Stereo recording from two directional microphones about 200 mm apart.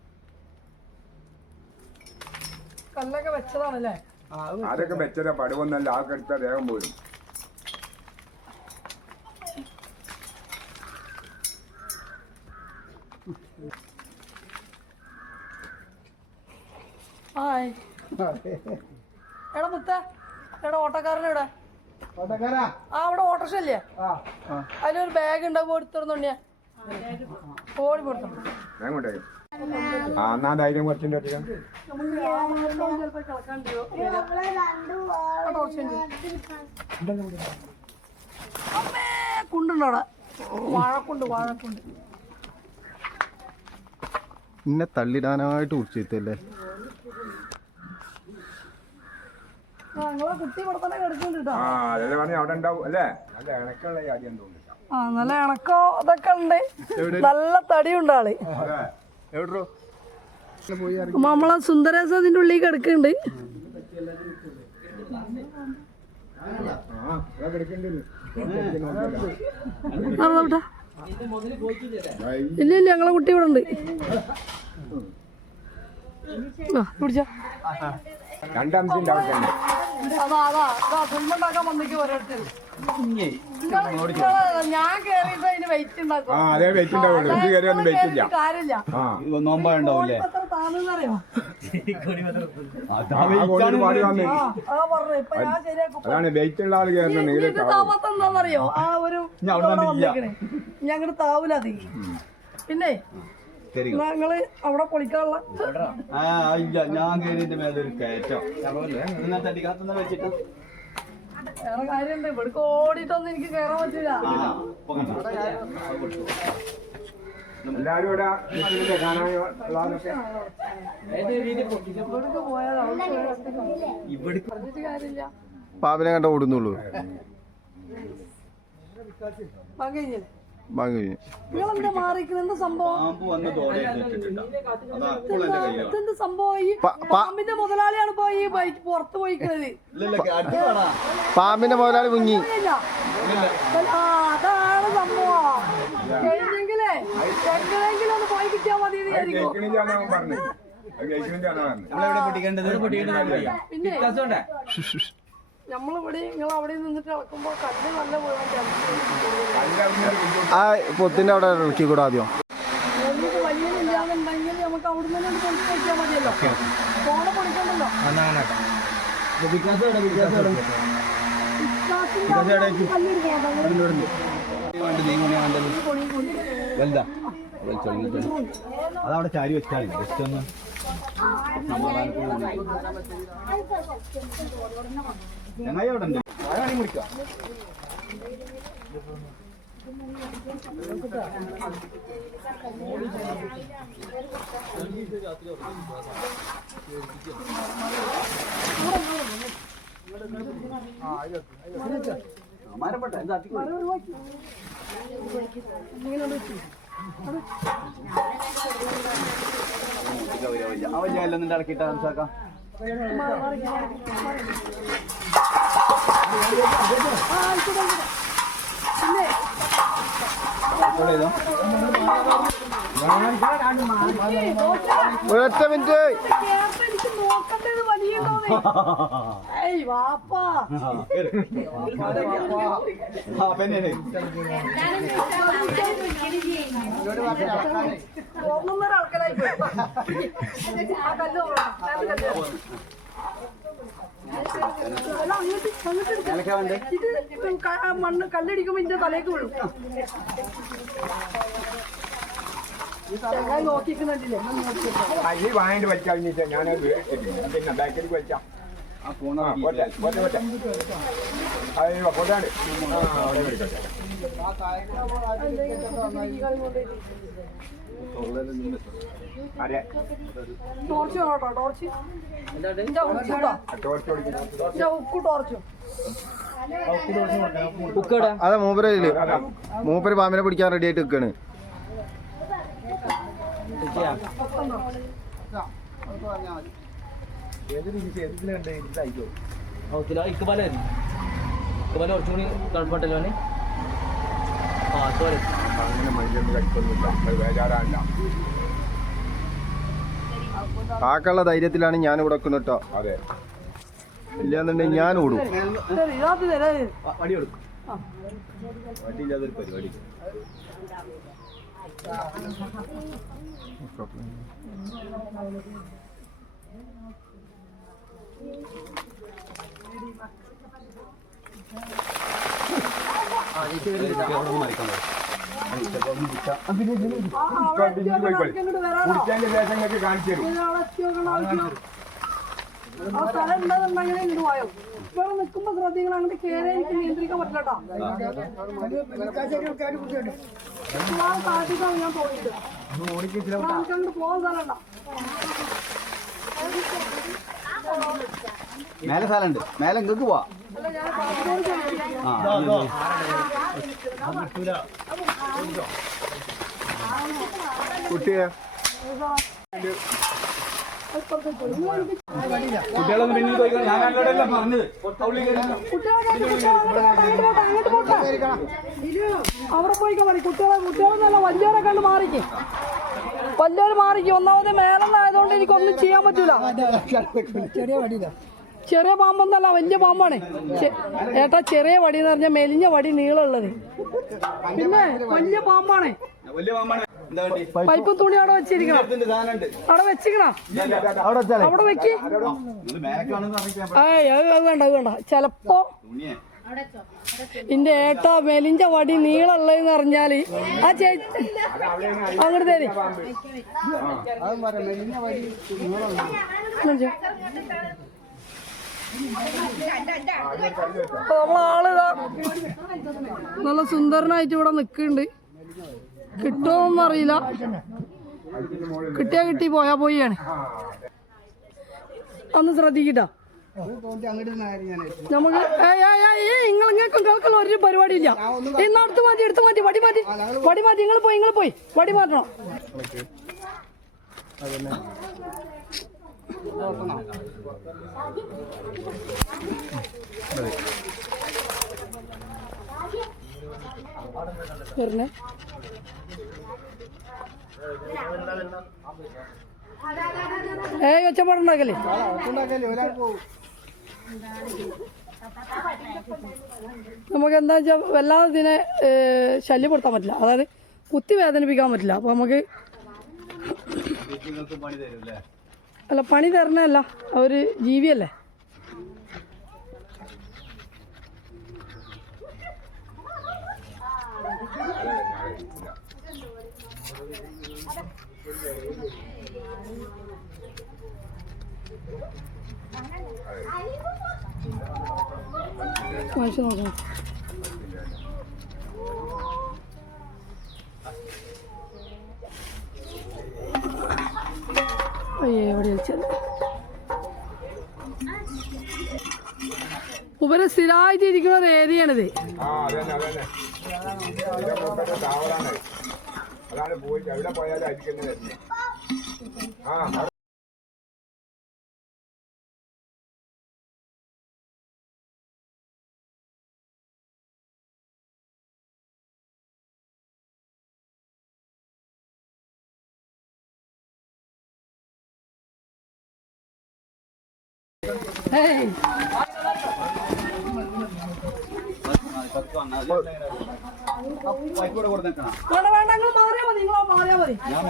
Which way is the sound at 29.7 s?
45° left (ahead or behind).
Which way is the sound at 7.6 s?
Centre (ahead or behind).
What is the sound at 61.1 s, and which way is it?
A man's voice, 5° right (ahead or behind).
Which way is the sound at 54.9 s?
15° right (ahead or behind).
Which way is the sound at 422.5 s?
65° left (ahead or behind).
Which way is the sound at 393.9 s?
55° left (ahead or behind).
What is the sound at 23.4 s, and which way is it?
Speech, centre (ahead or behind).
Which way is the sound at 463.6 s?
45° left (ahead or behind).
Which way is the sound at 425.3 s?
60° left (ahead or behind).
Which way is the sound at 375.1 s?
55° left (ahead or behind).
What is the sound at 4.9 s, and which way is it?
Speech, 15° right (ahead or behind).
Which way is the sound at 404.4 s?
25° right (ahead or behind).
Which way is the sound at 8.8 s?
5° left (ahead or behind).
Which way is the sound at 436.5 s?
50° left (ahead or behind).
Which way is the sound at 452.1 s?
35° right (ahead or behind).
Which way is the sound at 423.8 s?
45° right (ahead or behind).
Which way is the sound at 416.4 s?
Centre (ahead or behind).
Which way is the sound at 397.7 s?
35° left (ahead or behind).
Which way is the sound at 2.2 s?
5° left (ahead or behind).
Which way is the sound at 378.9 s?
35° left (ahead or behind).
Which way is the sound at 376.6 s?
30° right (ahead or behind).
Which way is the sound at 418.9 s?
Centre (ahead or behind).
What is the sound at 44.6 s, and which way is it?
Speech, centre (ahead or behind).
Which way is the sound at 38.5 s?
10° right (ahead or behind).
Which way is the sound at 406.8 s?
40° left (ahead or behind).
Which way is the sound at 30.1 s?
25° left (ahead or behind).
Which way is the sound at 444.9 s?
35° left (ahead or behind).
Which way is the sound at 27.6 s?
5° right (ahead or behind).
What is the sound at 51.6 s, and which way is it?
A man's voice, 5° left (ahead or behind).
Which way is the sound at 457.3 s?
40° left (ahead or behind).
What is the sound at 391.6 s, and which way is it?
Speech, 50° left (ahead or behind).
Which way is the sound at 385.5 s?
55° left (ahead or behind).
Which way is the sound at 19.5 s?
Centre (ahead or behind).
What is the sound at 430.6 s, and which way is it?
Speech, 40° left (ahead or behind).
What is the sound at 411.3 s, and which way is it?
Speech, 5° left (ahead or behind).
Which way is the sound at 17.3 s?
Centre (ahead or behind).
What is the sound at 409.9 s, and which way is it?
Speech, 50° right (ahead or behind).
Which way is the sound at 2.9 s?
Centre (ahead or behind).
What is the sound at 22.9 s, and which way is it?
Speech, centre (ahead or behind).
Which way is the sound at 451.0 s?
45° left (ahead or behind).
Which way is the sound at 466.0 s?
50° left (ahead or behind).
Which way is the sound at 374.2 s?
25° left (ahead or behind).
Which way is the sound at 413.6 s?
Centre (ahead or behind).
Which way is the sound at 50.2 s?
10° right (ahead or behind).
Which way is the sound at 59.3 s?
Centre (ahead or behind).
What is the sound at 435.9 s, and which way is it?
A woman's voice, 45° left (ahead or behind).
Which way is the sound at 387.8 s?
50° left (ahead or behind).